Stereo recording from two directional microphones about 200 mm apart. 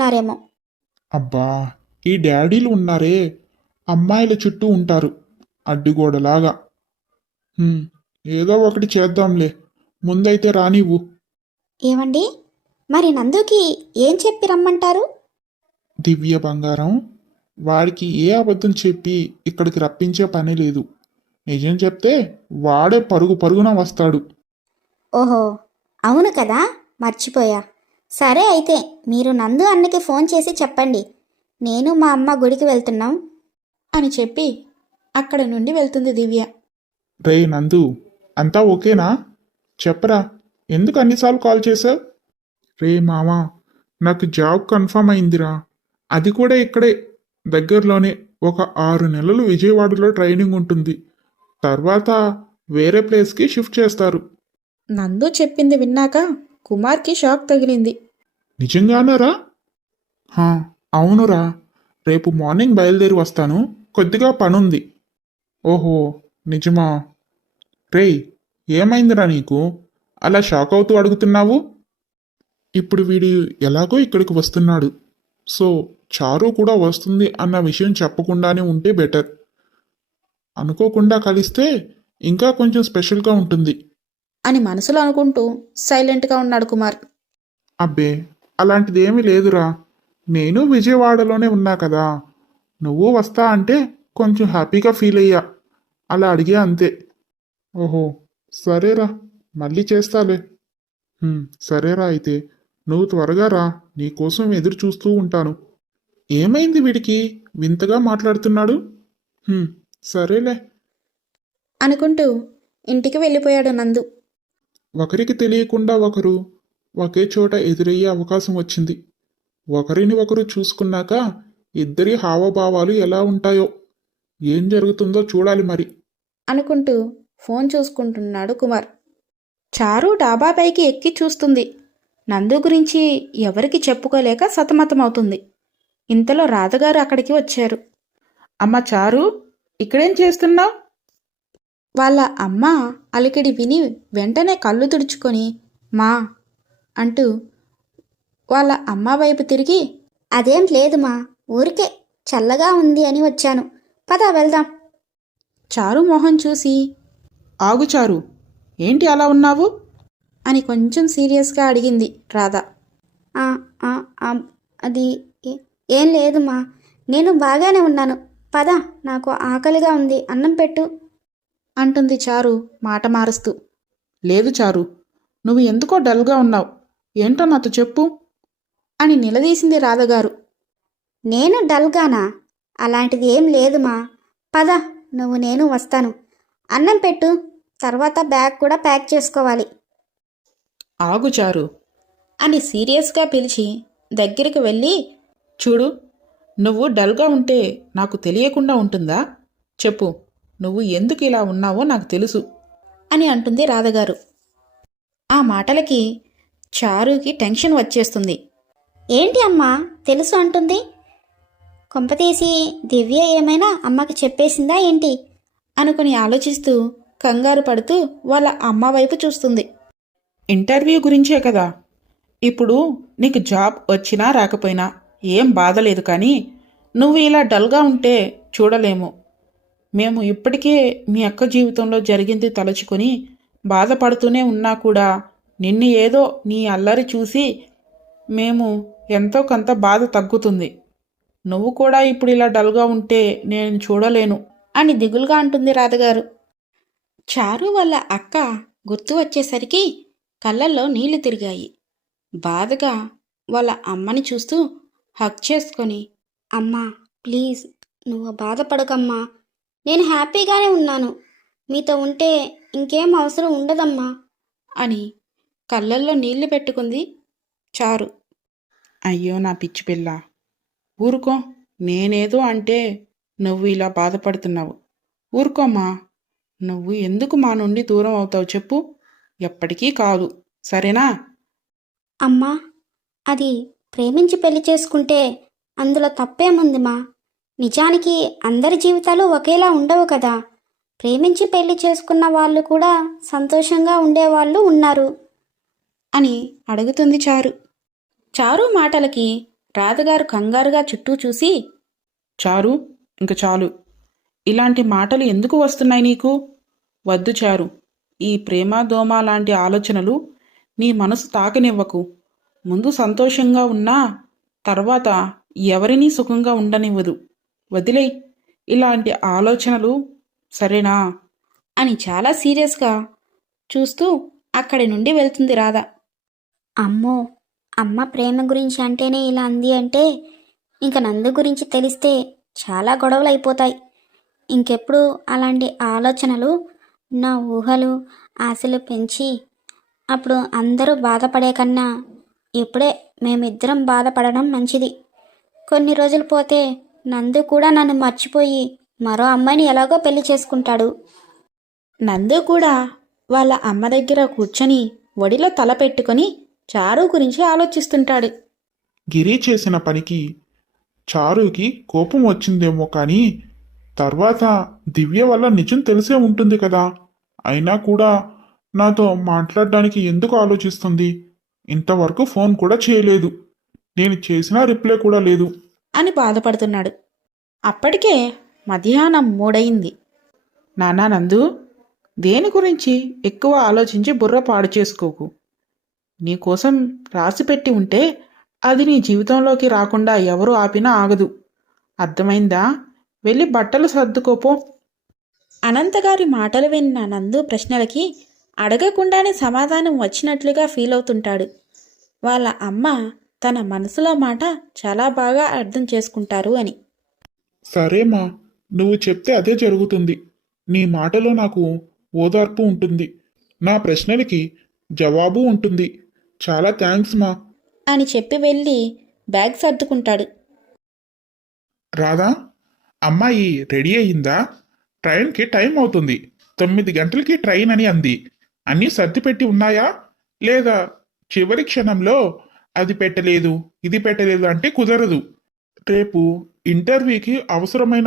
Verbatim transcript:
ఉన్నారేమో. అబ్బా, ఈ డాడీలు ఉన్నారే, అమ్మాయిల చుట్టూ ఉంటారు అడ్డుగోడలాగా. ఏదో ఒకటి చేద్దాంలే, ముందైతే రానివ్వు. ఏమండి, మరి నందుకి ఏం చెప్పి రమ్మంటారు? దివ్య బంగారం, వాడికి ఏ అబద్ధం చెప్పి ఇక్కడికి రప్పించే పని లేదు. నిజం చెప్తే వాడే పరుగు పరుగున వస్తాడు. ఓహో, అవును కదా, మర్చిపోయా. సరే అయితే మీరు నందు అన్నకి ఫోన్ చేసి చెప్పండి, నేను మా అమ్మ గుడికి వెళ్తున్నాం అని చెప్పి అక్కడ నుండి వెళ్తుంది దివ్య. రే నందు, అంతా ఓకేనా? చెప్పరా, ఎందుకు అన్నిసార్లు కాల్ చేసావు? రే మామా, నాకు జాబ్ కన్ఫర్మ్ అయిందిరా. అది కూడా ఇక్కడే దగ్గరలోనే. ఒక ఆరు నెలలు విజయవాడలో ట్రైనింగ్ ఉంటుంది, తర్వాత వేరే ప్లేస్కి షిఫ్ట్ చేస్తారు. నందు చెప్పింది విన్నాక కుమార్కి షాక్ తగిలింది. నిజంగానరా? హా, అవునురా. రేపు మార్నింగ్ బయలుదేరి వస్తాను, కొద్దిగా పనుంది. ఓహో, నిజమా? రేయ్, ఏమైందిరా నీకు? అలా షాక్ అవుతూ అడుగుతున్నావు. ఇప్పుడు వీడు ఎలాగో ఇక్కడికి వస్తున్నాడు, సో చారు కూడా వస్తుంది అన్న విషయం చెప్పకుండానే ఉంటే బెటర్. అనుకోకుండా కలిస్తే ఇంకా కొంచెం స్పెషల్గా ఉంటుంది అని మనసులో అనుకుంటూ సైలెంట్గా ఉన్నాడు కుమార్. అబ్బే, అలాంటిదేమీ లేదురా. నేను విజయవాడలోనే ఉన్నా కదా, నువ్వు వస్తా అంటే కొంచెం హ్యాపీగా ఫీల్ అయ్యా, అలా అడిగా అంతే. ఓహో, సరేరా, మళ్ళీ చేస్తాలే. సరేరా, అయితే నువ్వు త్వరగా రా, నీకోసం ఎదురు చూస్తూ ఉంటాను. ఏమైంది వీడికి వింతగా మాట్లాడుతున్నాడు? సరేలే అనుకుంటూ ఇంటికి వెళ్ళిపోయాడు నందు. ఒకరికి తెలియకుండా ఒకరు ఒకే చోట ఎదురయ్యే అవకాశం వచ్చింది. ఒకరిని ఒకరు చూసుకున్నాక ఇద్దరి హావభావాలు ఎలా ఉంటాయో, ఏం జరుగుతుందో చూడాలి మరి అనుకుంటూ ఫోన్ చూసుకుంటున్నాడు కుమార్. చారు డాబా పైకి ఎక్కి చూస్తుంది. నందు గురించి ఎవరికి చెప్పుకోలేక సతమతమవుతుంది. ఇంతలో రాధగారు అక్కడికి వచ్చారు. అమ్మ చారు, ఇక్కడేం చేస్తున్నావు? వాళ్ళ అమ్మ అలికిడి విని వెంటనే కళ్ళు తుడుచుకొని మా అంటూ వాళ్ళ అమ్మ వైపు తిరిగి, అదేం లేదు మా, ఊరికే చల్లగా ఉంది అని వచ్చాను, పద వెళ్దాం. చారు మొహం చూసి, ఆగు చారు, ఏంటి అలా ఉన్నావు అని కొంచెం సీరియస్గా అడిగింది రాధ. అది ఏం లేదు మా, నేను బాగానే ఉన్నాను, పద, నాకు ఆకలిగా ఉంది, అన్నం పెట్టు అంటుంది చారు మాట మారుస్తూ. లేదు చారు, నువ్వు ఎందుకో డల్గా ఉన్నావు, ఏంటో నాతో చెప్పు అని నిలదీసింది రాధగారు. నేను డల్గానా? అలాంటిది ఏం లేదు మా, పద, నువ్వు నేను వస్తాను, అన్నం పెట్టు, తర్వాత బ్యాగ్ కూడా ప్యాక్ చేసుకోవాలి. ఆగు చారు అని సీరియస్గా పిలిచి దగ్గరికి వెళ్ళి, చూడు, నువ్వు డల్గా ఉంటే నాకు తెలియకుండా ఉంటుందా? చెప్పు, నువ్వు ఎందుకు ఇలా ఉన్నావో నాకు తెలుసు అని అంటుంది రాధగారు. ఆ మాటలకి చారుకి టెన్షన్ వచ్చేస్తుంది. ఏంటి అమ్మా తెలుసు అంటుంది? కొంపతీసి దివ్య ఏమైనా అమ్మకి చెప్పేసిందా ఏంటి అనుకుని ఆలోచిస్తూ కంగారు పడుతూ వాళ్ళ అమ్మ వైపు చూస్తుంది. ఇంటర్వ్యూ గురించే కదా, ఇప్పుడు నీకు జాబ్ వచ్చినా రాకపోయినా ఏం బాధలేదు, కానీ నువ్వు ఇలా డల్గా ఉంటే చూడలేము. మేము ఇప్పటికే మీ అక్క జీవితంలో జరిగింది తలుచుకొని బాధపడుతూనే ఉన్నా కూడా నిన్ను ఏదో నీ అల్లరి చూసి మేము ఎంతో కొంత బాధ తగ్గుతుంది. నువ్వు కూడా ఇప్పుడు ఇలా డల్గా ఉంటే నేను చూడలేను అని దిగులుగా అంటుంది రాధగారు. చారు వాళ్ళ అక్క గుర్తు వచ్చేసరికి కళ్ళల్లో నీళ్లు తిరిగాయి. బాధగా వాళ్ళ అమ్మని చూస్తూ హగ్ చేసుకొని, అమ్మా ప్లీజ్ నువ్వు బాధపడకమ్మా, నేను హ్యాపీగానే ఉన్నాను, మీతో ఉంటే ఇంకేం అవసరం ఉండదమ్మా అని కళ్ళల్లో నీళ్లు పెట్టుకుంది చారు. అయ్యో నా పిచ్చి పిల్ల, ఊరుకో, నేనేదో అంటే నువ్వు ఇలా బాధపడుతున్నావు. ఊరుకోమ్మా, నువ్వు ఎందుకు మా నుండి దూరం అవుతావు చెప్పు? ఎప్పటికీ కాదు, సరేనా? అమ్మా, అది ప్రేమించి పెళ్లి చేసుకుంటే అందులో తప్పేముందిమా? నిజానికి అందరి జీవితాలు ఒకేలా ఉండవు కదా. ప్రేమించి పెళ్లి చేసుకున్న వాళ్ళు కూడా సంతోషంగా ఉండేవాళ్ళు ఉన్నారు అని అడుగుతుంది చారు. చారు మాటలకి రాధగారు కంగారుగా చుట్టూ చూసి, చారు ఇంక చాలు, ఇలాంటి మాటలు ఎందుకు వస్తున్నాయి నీకు? వద్దు చారు, ఈ ప్రేమ దోమ లాంటి ఆలోచనలు నీ మనసు తాకనివ్వకు. ముందు సంతోషంగా ఉన్నా తర్వాత ఎవరినీ సుఖంగా ఉండనివ్వదు. వదిలే ఇలాంటి ఆలోచనలు, సరేనా అని చాలా సీరియస్గా చూస్తూ అక్కడి నుండి వెళ్తుంది రాధ. అమ్మో, అమ్మ ప్రేమ గురించి అంటేనే ఇలా అంది అంటే ఇంక నందు గురించి తెలిస్తే చాలా గొడవలు అయిపోతాయి. ఇంకెప్పుడు అలాంటి ఆలోచనలు నా ఊహలు ఆశలు పెంచి అప్పుడు అందరూ బాధపడే కన్నా ఇప్పుడే మేమిద్దరం బాధపడడం మంచిది. కొన్ని రోజులు పోతే నందు కూడా నన్ను మర్చిపోయి మరో అమ్మాయిని ఎలాగో పెళ్లి చేసుకుంటాడు. నందు కూడా వాళ్ళ అమ్మ దగ్గర కూర్చొని ఒడిలో తల పెట్టుకొని చారు గురించి ఆలోచిస్తుంటాడు. గిరి చేసిన పనికి చారుకి కోపం వచ్చిందేమో కానీ తర్వాత దివ్య వల్ల నిజం తెలిసే ఉంటుంది కదా. అయినా కూడా నాతో మాట్లాడడానికి ఎందుకు ఆలోచిస్తుంది? ఇంతవరకు ఫోన్ కూడా చేయలేదు, నేను చేసినా రిప్లై కూడా లేదు అని బాధపడుతున్నాడు. అప్పటికే మధ్యాహ్నం మూడయింది. నానా నందు, దేని గురించి ఎక్కువ ఆలోచించి బుర్ర పాడు చేసుకోకు. నీకోసం రాసిపెట్టి ఉంటే అది నీ జీవితంలోకి రాకుండా ఎవరు ఆపినా ఆగదు. అర్థమైందా? వెళ్ళి బట్టలు సర్దుకోపో. అనంతగారి మాటలు విన్న నందు ప్రశ్నలకి అడగకుండానే సమాధానం వచ్చినట్లుగా ఫీల్ అవుతుంటాడు. వాళ్ళ అమ్మ తన మనసులో మాట చాలా బాగా అర్థం చేసుకుంటారు అని. సరేమా, నువ్వు చెప్తే అదే జరుగుతుంది. నీ మాటలో నాకు ఓదార్పు ఉంటుంది, నా ప్రశ్నలకి జవాబు ఉంటుంది. చాలా థ్యాంక్స్ మా అని చెప్పి వెళ్ళి బ్యాగ్ సర్దుకుంటాడు. రాధా, అమ్మాయి రెడీ అయ్యిందా? ట్రైన్కి టైం అవుతుంది, తొమ్మిది గంటలకి ట్రైన్ అని అంది. అన్నీ సర్దిపెట్టి ఉన్నాయా లేదా? చివరి క్షణంలో అది పెట్టలేదు ఇది పెట్టలేదు అంటే కుదరదు. రేపు ఇంటర్వ్యూకి అవసరమైన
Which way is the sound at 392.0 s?
20° right (ahead or behind).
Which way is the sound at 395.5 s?
30° right (ahead or behind).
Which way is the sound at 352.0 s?
25° right (ahead or behind).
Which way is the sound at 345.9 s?
20° right (ahead or behind).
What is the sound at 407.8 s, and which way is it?
Speech, 40° right (ahead or behind).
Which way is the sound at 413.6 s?
45° right (ahead or behind).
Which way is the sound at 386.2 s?
20° right (ahead or behind).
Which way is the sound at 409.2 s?
45° right (ahead or behind).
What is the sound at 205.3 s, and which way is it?
Speech, 30° right (ahead or behind).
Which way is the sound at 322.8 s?
30° right (ahead or behind).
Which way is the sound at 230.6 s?
30° right (ahead or behind).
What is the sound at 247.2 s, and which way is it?
Speech, 25° right (ahead or behind).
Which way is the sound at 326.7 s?
15° right (ahead or behind).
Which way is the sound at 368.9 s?
20° right (ahead or behind).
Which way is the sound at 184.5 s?
15° right (ahead or behind).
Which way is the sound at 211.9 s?
25° right (ahead or behind).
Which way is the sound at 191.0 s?
30° right (ahead or behind).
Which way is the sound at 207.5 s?
30° right (ahead or behind).